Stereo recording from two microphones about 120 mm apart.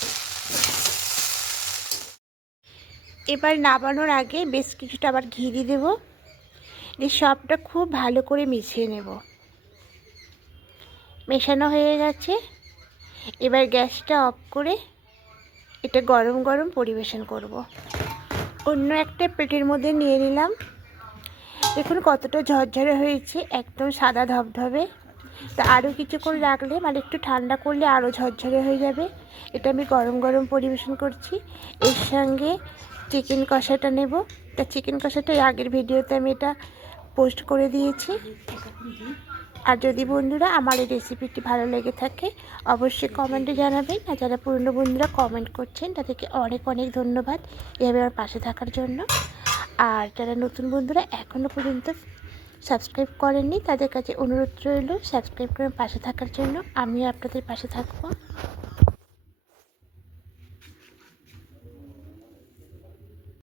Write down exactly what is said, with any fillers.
এবার নামানোর আগে বেশ কিছুটা আবার ঘি দিয়ে দেবো, দিয়ে সবটা খুব ভালো করে মিশিয়ে নেব। মেশানো হয়ে গেছে, এবার গ্যাসটা অফ করে এটা গরম গরম পরিবেশন করব। অন্য একটা প্লেটের মধ্যে নিয়ে নিলাম। দেখুন কতটা ঝরঝরে হয়েছে, একদম সাদা ধবধবে। তা আরও কিছুক্ষণ রাখলে মানে একটু ঠান্ডা করলে আরও ঝরঝরে হয়ে যাবে। এটা আমি গরম গরম পরিবেশন করছি। এর সঙ্গে চিকেন কষাটা নেব। তা চিকেন কষাটা আগের ভিডিওতে আমি এটা পোস্ট করে দিয়েছি। আর যদি বন্ধুরা আমার এই রেসিপিটি ভালো লেগে থাকে অবশ্যই কমেন্টে জানাবেন। আর যারা পুরনো বন্ধুরা কমেন্ট করছেন তাদেরকে অনেক অনেক ধন্যবাদ এভাবে আমার পাশে থাকার জন্য। আর যারা নতুন বন্ধুরা এখনও পর্যন্ত সাবস্ক্রাইব করেননি তাদের কাছে অনুরোধ রইল সাবস্ক্রাইব করে পাশে থাকার জন্য। আমিও আপনাদের পাশে থাকবো।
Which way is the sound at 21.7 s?
15° left (ahead or behind).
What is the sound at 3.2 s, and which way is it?
A woman's voice, 10° left (ahead or behind).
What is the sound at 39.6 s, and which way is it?
A woman's voice, 15° left (ahead or behind).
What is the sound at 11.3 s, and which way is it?
A woman's voice, 15° left (ahead or behind).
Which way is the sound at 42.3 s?
15° left (ahead or behind).